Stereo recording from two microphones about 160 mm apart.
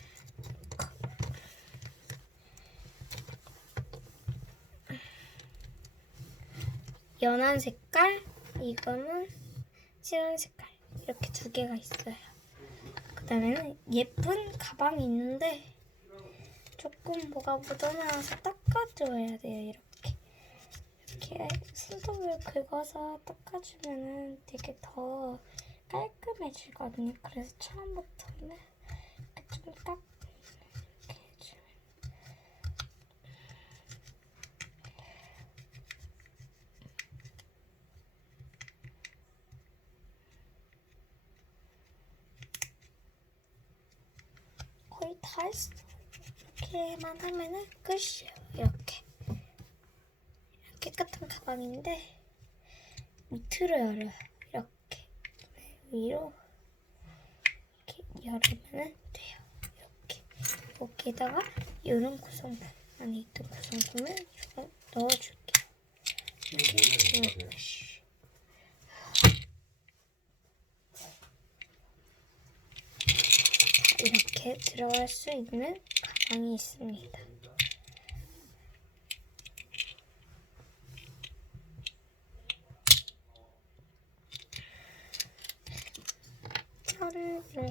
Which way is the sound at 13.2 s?
Centre (ahead or behind).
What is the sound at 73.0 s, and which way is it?
Rattle, 10° left (ahead or behind).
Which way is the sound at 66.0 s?
Centre (ahead or behind).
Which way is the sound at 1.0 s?
25° right (ahead or behind).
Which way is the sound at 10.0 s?
Centre (ahead or behind).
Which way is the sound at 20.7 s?
Centre (ahead or behind).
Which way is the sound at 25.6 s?
Centre (ahead or behind).